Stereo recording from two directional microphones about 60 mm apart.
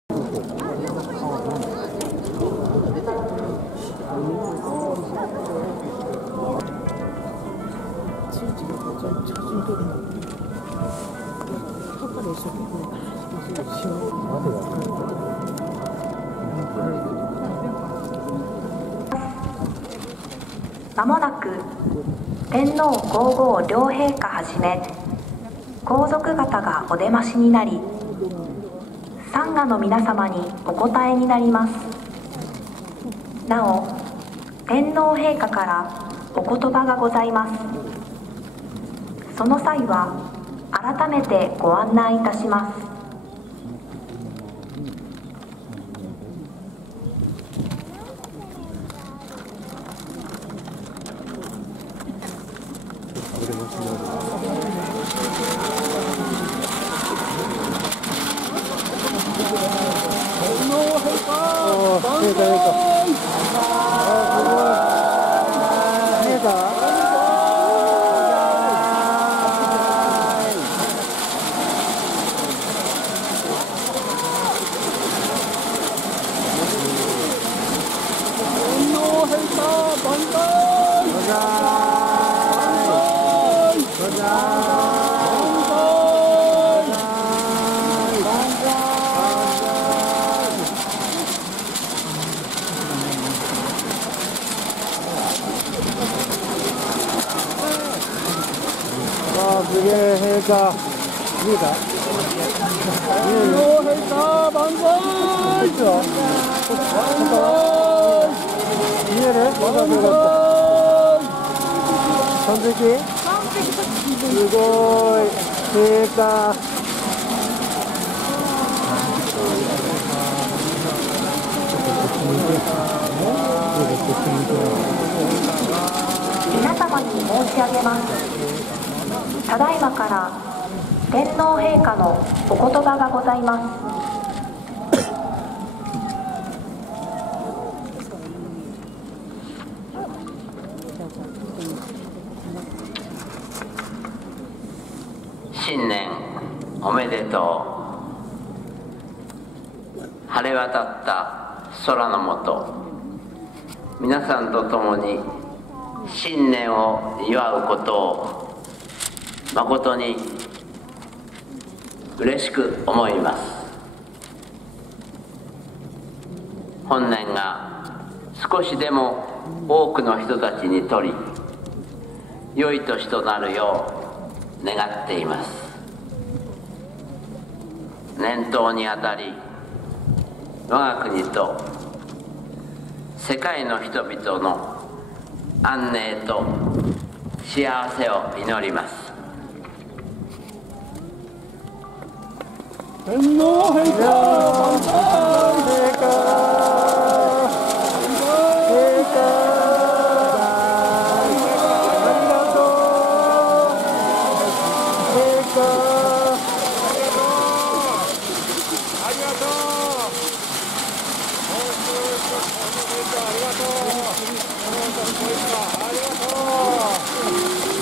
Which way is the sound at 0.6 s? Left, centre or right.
Centre.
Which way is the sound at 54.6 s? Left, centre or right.
Centre.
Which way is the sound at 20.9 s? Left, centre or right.
Centre.